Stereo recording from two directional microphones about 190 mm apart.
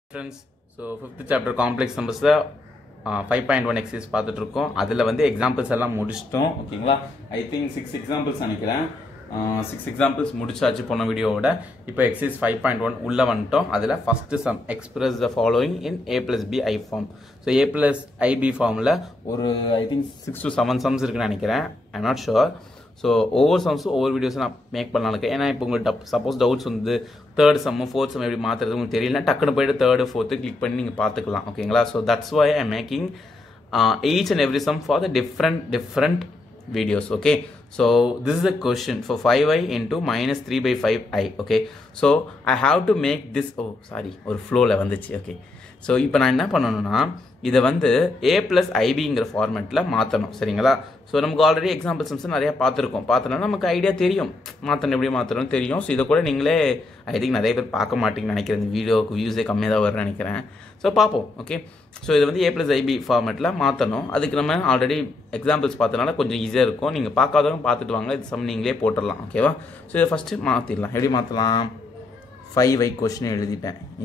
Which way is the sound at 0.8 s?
10° right (ahead or behind).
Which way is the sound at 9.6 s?
5° left (ahead or behind).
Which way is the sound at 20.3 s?
5° left (ahead or behind).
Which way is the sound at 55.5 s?
5° left (ahead or behind).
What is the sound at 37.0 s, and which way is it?
Speech, 5° left (ahead or behind).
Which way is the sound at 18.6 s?
5° right (ahead or behind).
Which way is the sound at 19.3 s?
20° left (ahead or behind).